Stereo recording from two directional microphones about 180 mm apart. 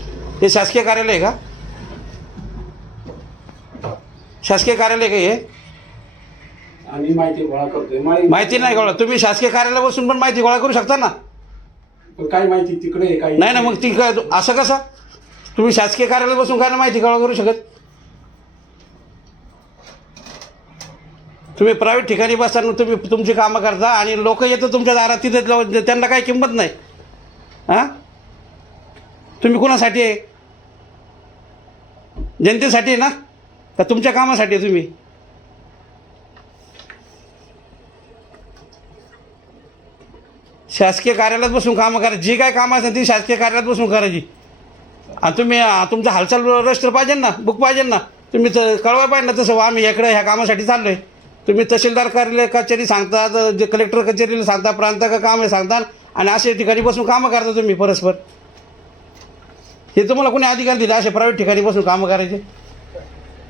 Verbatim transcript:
हे शासकीय कार्यालय आहे का? शासकीय कार्यालय का हे? आणि माहिती गोळा करतोय. माहिती नाही गोळा, तुम्ही शासकीय कार्यालय बसून पण माहिती गोळा करू शकता ना. काय माहिती तिकडे काही नाही ना. मग ती काय असं कसं तुम्ही शासकीय कार्यालय बसून काय ना माहिती गोळा करू शकत? तुम्ही प्रायव्हेट ठिकाणी बसताना तुम्ही तुमची कामं करता आणि लोक येतं तुमच्या दारात, तिथे त्यांना काही किंमत नाही. हां, तुम्ही कुणासाठी आहे? जनतेसाठी ना का तुमच्या कामासाठी आहे तुम्ही? शासकीय कार्यालयात बसून कामं करा. जी काय कामं असतात ती शासकीय कार्यालयात बसून करायची. आणि तुम्ही तुमचं हालचाल रजिस्टर पाहिजे ना, बुक पाहिजे ना, तुम्ही तर कळवाय पाहिजे ना. तसं आम्ही इकडे ह्या कामासाठी चाललो आहे. तुम्ही तहसीलदार कार्यालय कचेरी सांगतात, जे कलेक्टर कचेरीला सांगता, प्रांत का काम आहे सांगतात आणि अशा ठिकाणी बसून कामं करता तुम्ही परस्पर. हे तुम्हाला कोणी अधिकार दिला असे प्रायव्हेट ठिकाणी बसून कामं करायचे?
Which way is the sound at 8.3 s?
35° left (ahead or behind).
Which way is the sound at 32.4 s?
35° left (ahead or behind).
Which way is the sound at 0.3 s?
30° left (ahead or behind).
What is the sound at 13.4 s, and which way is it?
A man's voice, 35° left (ahead or behind).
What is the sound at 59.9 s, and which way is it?
A man's voice, 30° left (ahead or behind).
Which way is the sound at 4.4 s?
30° left (ahead or behind).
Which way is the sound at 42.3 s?
35° left (ahead or behind).